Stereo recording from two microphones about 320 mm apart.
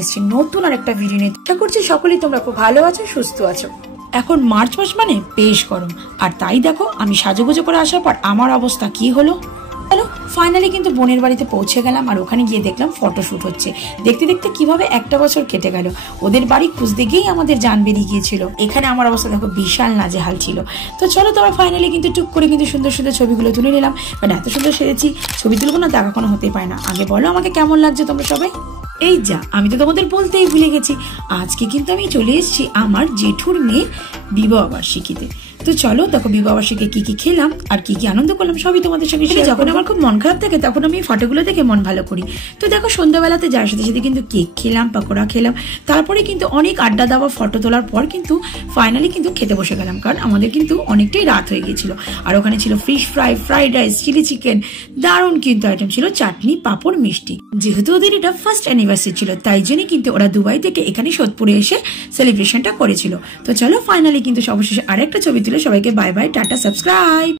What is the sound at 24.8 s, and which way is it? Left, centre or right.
Speech, right.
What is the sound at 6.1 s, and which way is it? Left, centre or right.
Speech, centre.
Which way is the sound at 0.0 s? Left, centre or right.
Centre.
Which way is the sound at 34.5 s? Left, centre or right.
Centre.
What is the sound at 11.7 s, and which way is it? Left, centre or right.
A woman's voice, right.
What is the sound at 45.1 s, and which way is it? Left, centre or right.
Speech, centre.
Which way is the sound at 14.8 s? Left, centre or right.
Right.